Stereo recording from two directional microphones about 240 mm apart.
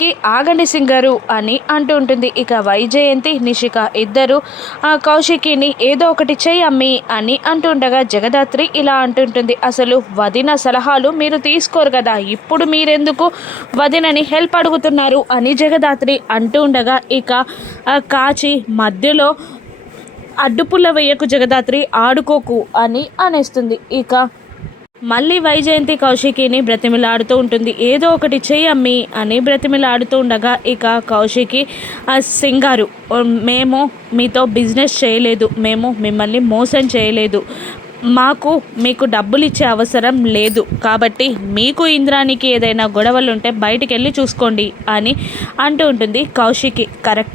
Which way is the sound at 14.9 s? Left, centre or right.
Left.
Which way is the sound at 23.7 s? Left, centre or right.
Centre.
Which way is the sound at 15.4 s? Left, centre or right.
Centre.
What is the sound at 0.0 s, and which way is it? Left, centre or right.
A woman's voice, centre.